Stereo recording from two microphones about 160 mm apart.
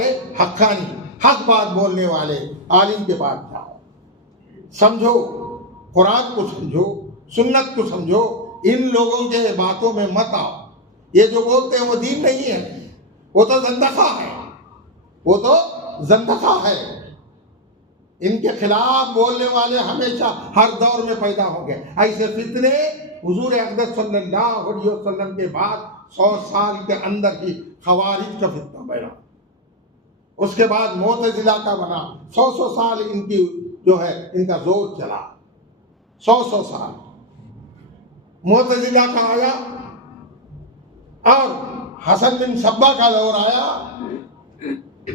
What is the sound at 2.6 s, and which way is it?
A man's voice, 50° right (ahead or behind).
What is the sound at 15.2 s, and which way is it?
A man's voice, 45° right (ahead or behind).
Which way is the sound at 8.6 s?
50° right (ahead or behind).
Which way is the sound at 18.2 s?
50° right (ahead or behind).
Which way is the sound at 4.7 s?
50° right (ahead or behind).